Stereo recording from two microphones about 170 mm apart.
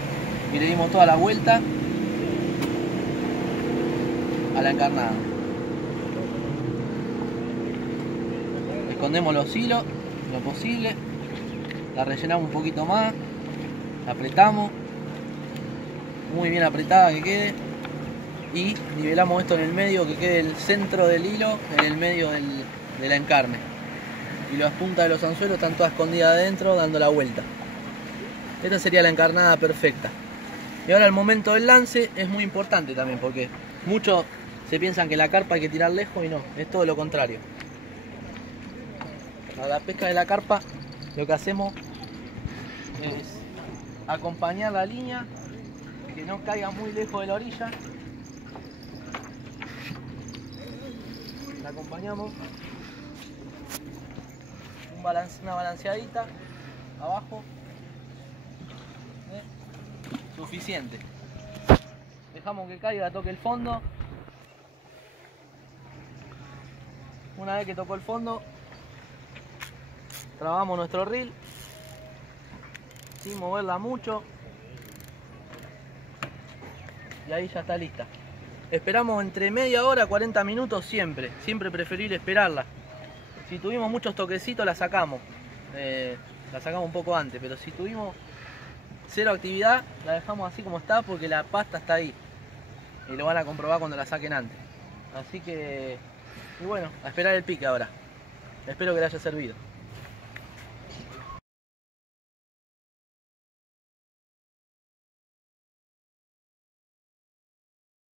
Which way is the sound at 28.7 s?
90° right.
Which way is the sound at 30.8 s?
75° right (ahead or behind).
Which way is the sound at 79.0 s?
35° right (ahead or behind).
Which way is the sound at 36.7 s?
55° right (ahead or behind).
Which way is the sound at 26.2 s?
90° right.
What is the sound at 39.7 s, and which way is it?
Speech, 25° right (ahead or behind).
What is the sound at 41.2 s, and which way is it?
Speech, 45° right (ahead or behind).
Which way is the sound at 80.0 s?
25° right (ahead or behind).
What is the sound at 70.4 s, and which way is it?
Speech, 20° right (ahead or behind).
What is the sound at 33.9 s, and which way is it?
Speech, 65° right (ahead or behind).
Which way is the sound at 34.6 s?
55° right (ahead or behind).